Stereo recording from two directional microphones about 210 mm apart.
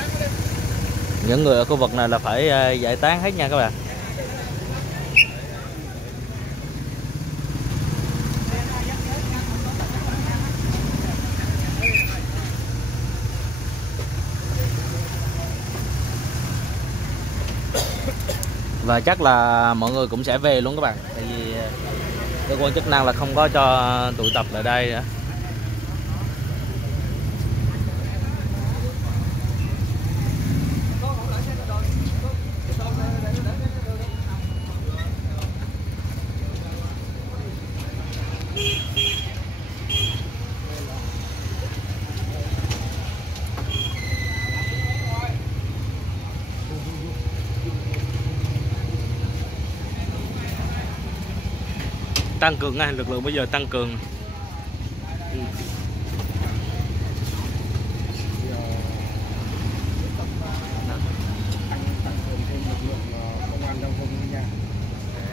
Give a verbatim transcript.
Những người ở khu vực này là phải giải tán hết nha các bạn. Và chắc là mọi người cũng sẽ về luôn các bạn. Tại vì cơ quan chức năng là không có cho tụ tập lại đây nữa. Tăng cường ngay, lực lượng bây giờ tăng cường.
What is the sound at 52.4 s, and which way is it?
Speech, 10° left (ahead or behind).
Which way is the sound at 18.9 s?
15° right (ahead or behind).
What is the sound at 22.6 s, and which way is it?
Speech, 20° right (ahead or behind).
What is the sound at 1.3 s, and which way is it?
Speech, 20° right (ahead or behind).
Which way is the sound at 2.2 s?
5° left (ahead or behind).